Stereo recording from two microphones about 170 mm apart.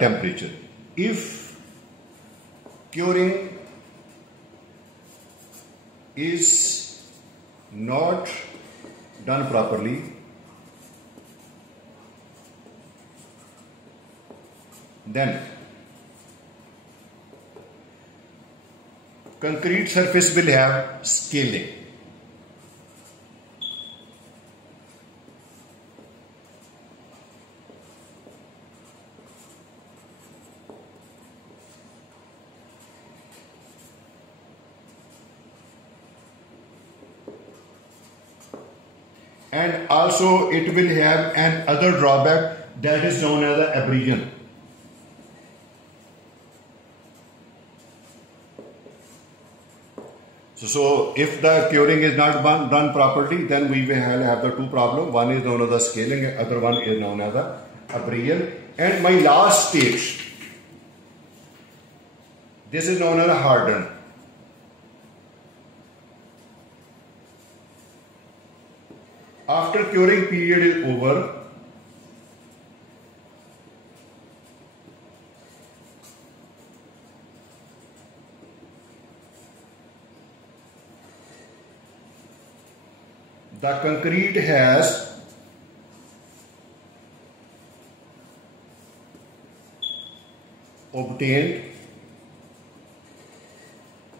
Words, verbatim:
temperature. If curing is not done properly, then concrete surface will have scaling. And also it will have an other drawback, that is known as the abrasion. So, so if the curing is not done properly, then we will have the two problems. One is known as the scaling, other one is known as the abrasion. And my last stage, this is known as a harden. After curing period is over, the concrete has obtained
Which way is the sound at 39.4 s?
55° right (ahead or behind).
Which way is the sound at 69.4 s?
60° right (ahead or behind).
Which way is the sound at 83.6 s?
60° right (ahead or behind).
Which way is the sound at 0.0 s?
50° right (ahead or behind).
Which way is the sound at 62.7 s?
55° right (ahead or behind).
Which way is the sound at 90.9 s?
60° right (ahead or behind).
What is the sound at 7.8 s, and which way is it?
A man's voice, 50° right (ahead or behind).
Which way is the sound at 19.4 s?
55° right (ahead or behind).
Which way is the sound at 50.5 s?
55° right (ahead or behind).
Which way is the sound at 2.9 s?
50° right (ahead or behind).